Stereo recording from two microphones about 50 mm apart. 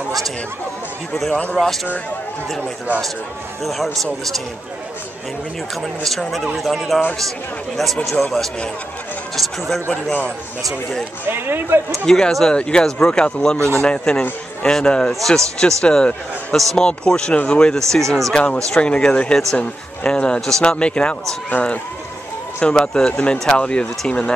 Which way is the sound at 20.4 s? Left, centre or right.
Centre.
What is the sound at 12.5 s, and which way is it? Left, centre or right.
Speech, centre.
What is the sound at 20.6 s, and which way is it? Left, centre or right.
Speech, left.